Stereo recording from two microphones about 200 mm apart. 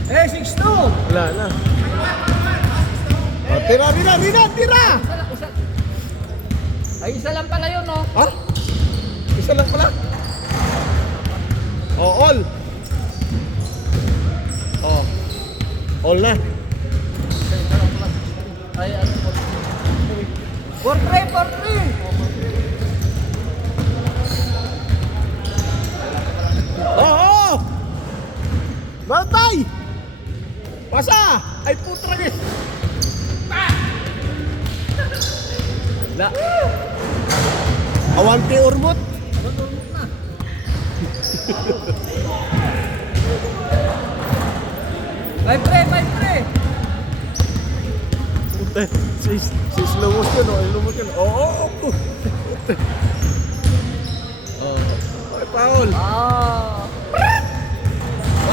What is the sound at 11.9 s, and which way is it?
Speech, 50° left (ahead or behind).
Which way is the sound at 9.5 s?
50° left (ahead or behind).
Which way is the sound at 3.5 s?
35° left (ahead or behind).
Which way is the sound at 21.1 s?
15° right (ahead or behind).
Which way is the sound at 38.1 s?
40° right (ahead or behind).